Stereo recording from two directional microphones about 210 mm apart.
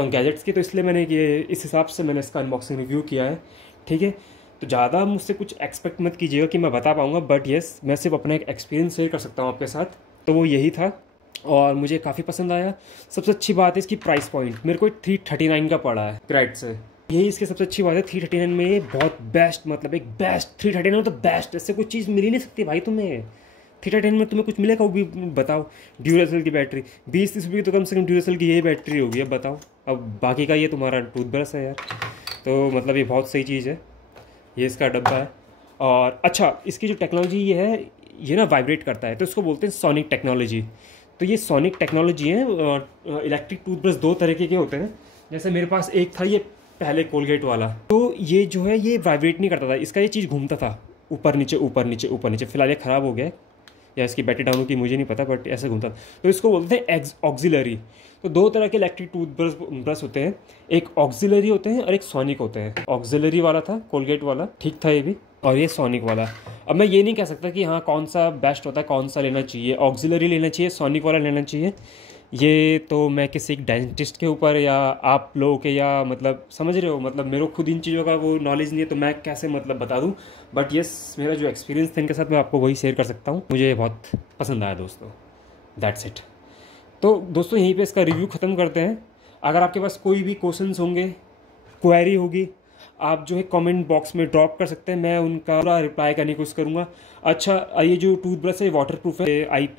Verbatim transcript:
Gadgets की, तो इसलिए मैंने ये इस हिसाब से मैंने इसका अनबॉक्सिंग रिव्यू किया है, ठीक है। तो ज़्यादा मुझसे कुछ एक्सपेक्ट मत कीजिएगा कि मैं बता पाऊँगा, बट येस मैं सिर्फ अपना एक एक्सपीरियंस शेयर कर सकता हूँ आपके साथ, तो वो यही था और मुझे काफ़ी पसंद आया। सबसे अच्छी बात है इसकी प्राइस पॉइंट, मेरे को थ्री थर्टी नाइन का पड़ा है क्रेड से, यही इसकी सबसे अच्छी बात है। थ्री थर्टी नाइन में बहुत बेस्ट, मतलब एक बेस्ट थ्री थर्टी नाइन तो बेस्ट, इससे कुछ चीज़ मिल ही नहीं सकती भाई तुम्हें। थ्री थर्टी नाइन में तुम्हें कुछ मिलेगा वो भी बताओ। ड्यूरासेल की बैटरी बीस तीस रुपये की, तो कम से कम ड्यूरासेल की यही बैटरी होगी, अब बताओ। अब बाकी का ये तुम्हारा टूथब्रश है यार, तो मतलब ये बहुत सही चीज़ है। ये इसका डब्बा है और अच्छा इसकी जो टेक्नोलॉजी ये है, ये ना वाइब्रेट करता है, तो इसको बोलते हैं सोनिक टेक्नोलॉजी। तो ये सोनिक टेक्नोलॉजी है। इलेक्ट्रिक टूथब्रश दो तरीके के होते हैं, जैसे मेरे पास एक था ये पहले कोलगेट वाला, तो ये जो है ये वाइब्रेट नहीं करता था, इसका ये चीज़ घूमता था ऊपर नीचे ऊपर नीचे ऊपर नीचे। फिलहाल ये ख़राब हो गया या इसकी बैटरी डाउन की मुझे नहीं पता, बट ऐसे घूमता था। तो इसको बोलते हैं एक्स ऑक्सिलरी। तो दो तरह के इलेक्ट्रिक टूथब्रश ब्रश होते हैं, एक ऑक्सिलरी होते हैं और एक सोनिक होते हैं। ऑक्सिलरी वाला था कोलगेट वाला, ठीक था ये भी, और ये सोनिक वाला। अब मैं ये नहीं कह सकता कि हाँ कौन सा बेस्ट होता है, कौन सा लेना चाहिए, ऑक्सिलरी लेना चाहिए, सोनिक वाला लेना चाहिए, ये तो मैं किसी डेंटिस्ट के ऊपर या आप लोगों के, या मतलब समझ रहे हो, मतलब मेरे को खुद इन चीज़ों का वो नॉलेज नहीं है, तो मैं कैसे मतलब बता दूं। बट यस मेरा जो एक्सपीरियंस था इनके साथ मैं आपको वही शेयर कर सकता हूँ, मुझे बहुत पसंद आया दोस्तों, दैट्स इट। तो दोस्तों यहीं पे इसका रिव्यू ख़त्म करते हैं। अगर आपके पास कोई भी क्वेश्चंस होंगे, क्वेरी होगी, आप जो है कमेंट बॉक्स में ड्रॉप कर सकते हैं, मैं उनका पूरा रिप्लाई करने की कोशिश करूँगा। अच्छा ये जो टूथब्रश है वाटर प्रूफ है, आई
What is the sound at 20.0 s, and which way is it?
Speech, 35° left (ahead or behind).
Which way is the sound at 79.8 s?
30° left (ahead or behind).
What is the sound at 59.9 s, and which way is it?
Speech, 30° left (ahead or behind).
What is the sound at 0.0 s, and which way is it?
Speech, 30° left (ahead or behind).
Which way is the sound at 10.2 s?
40° left (ahead or behind).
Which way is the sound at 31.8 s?
Centre (ahead or behind).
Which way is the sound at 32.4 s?
40° left (ahead or behind).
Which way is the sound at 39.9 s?
35° left (ahead or behind).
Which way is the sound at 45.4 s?
50° right (ahead or behind).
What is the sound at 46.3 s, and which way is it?
Speech, 35° left (ahead or behind).